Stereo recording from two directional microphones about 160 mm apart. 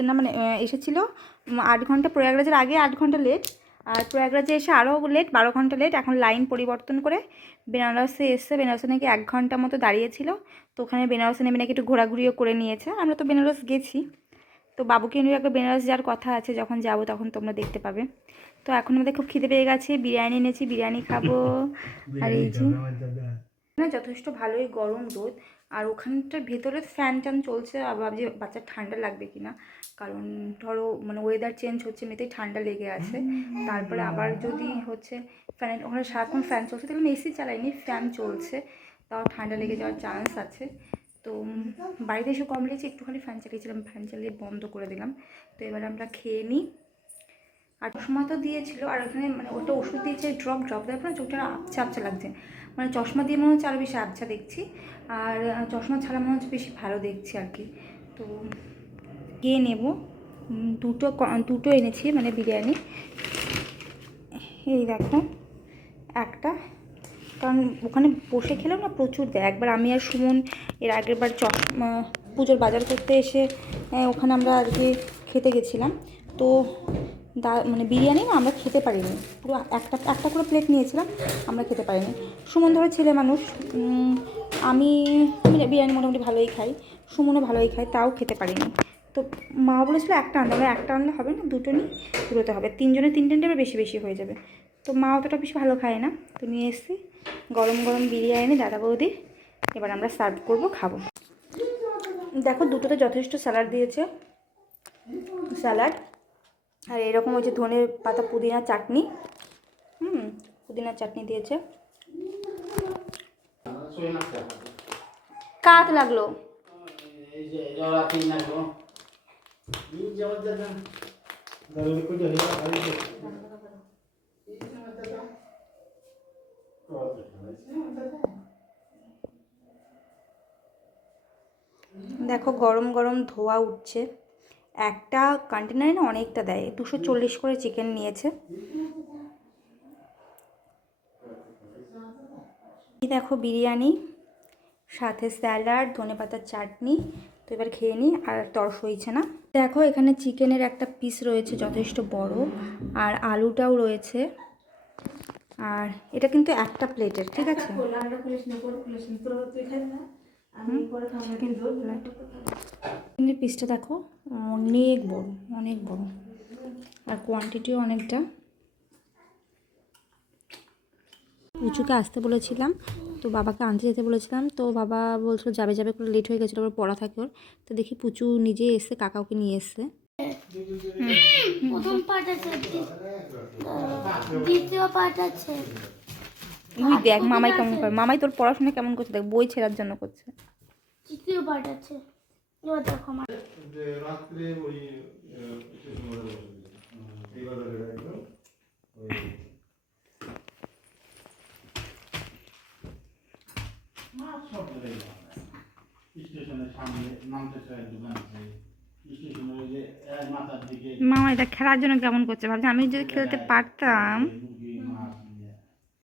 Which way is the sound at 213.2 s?
5° right (ahead or behind).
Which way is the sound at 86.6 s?
35° left (ahead or behind).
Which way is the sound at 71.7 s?
20° left (ahead or behind).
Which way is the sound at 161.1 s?
10° left (ahead or behind).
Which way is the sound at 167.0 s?
35° left (ahead or behind).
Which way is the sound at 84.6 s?
30° left (ahead or behind).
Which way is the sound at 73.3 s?
5° left (ahead or behind).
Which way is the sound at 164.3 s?
25° left (ahead or behind).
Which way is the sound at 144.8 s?
15° left (ahead or behind).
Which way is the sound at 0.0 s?
25° right (ahead or behind).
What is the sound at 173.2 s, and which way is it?
Speech, 35° left (ahead or behind).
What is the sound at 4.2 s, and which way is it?
Speech, 10° left (ahead or behind).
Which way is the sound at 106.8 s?
15° left (ahead or behind).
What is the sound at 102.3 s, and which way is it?
A woman's voice, 15° left (ahead or behind).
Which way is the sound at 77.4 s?
25° left (ahead or behind).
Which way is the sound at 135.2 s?
15° left (ahead or behind).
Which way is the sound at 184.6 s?
15° left (ahead or behind).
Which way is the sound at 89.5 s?
25° right (ahead or behind).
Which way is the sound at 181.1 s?
50° left (ahead or behind).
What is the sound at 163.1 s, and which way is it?
A woman's voice, 50° left (ahead or behind).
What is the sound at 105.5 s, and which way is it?
A woman's voice, 15° left (ahead or behind).